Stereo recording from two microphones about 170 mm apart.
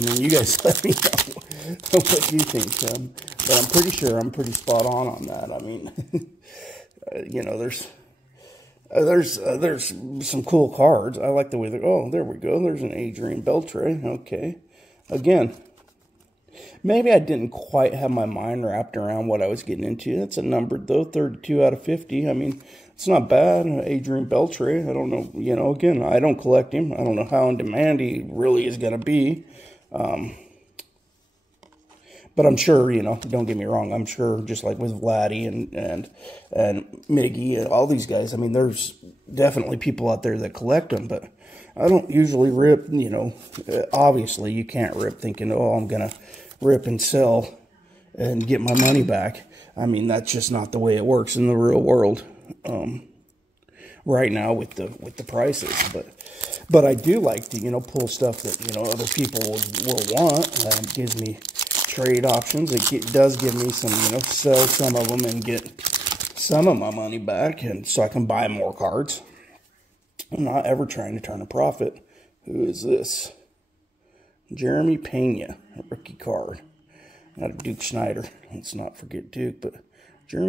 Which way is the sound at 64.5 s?
Centre (ahead or behind).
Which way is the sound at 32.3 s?
5° right (ahead or behind).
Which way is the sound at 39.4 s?
10° left (ahead or behind).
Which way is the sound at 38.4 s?
35° left (ahead or behind).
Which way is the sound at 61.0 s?
15° right (ahead or behind).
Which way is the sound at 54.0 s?
10° right (ahead or behind).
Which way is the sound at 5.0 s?
15° left (ahead or behind).